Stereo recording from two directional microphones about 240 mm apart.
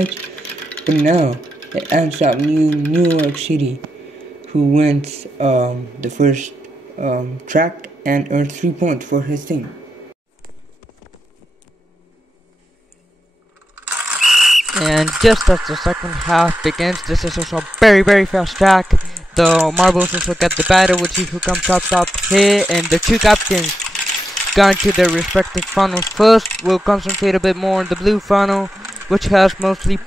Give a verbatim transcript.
But no, it ends up New New York City, who wins um, the first um, track and earns three points for his team. And just as the second half begins, this is also a very very fast track. The Marbles also get the battle, which is who comes up top here, and the two captains gone to their respective funnels first. We'll concentrate a bit more on the blue funnel, which has mostly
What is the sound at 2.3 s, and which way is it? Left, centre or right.
Speech, centre.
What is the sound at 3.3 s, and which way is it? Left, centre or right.
Speech, right.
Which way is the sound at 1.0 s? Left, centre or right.
Right.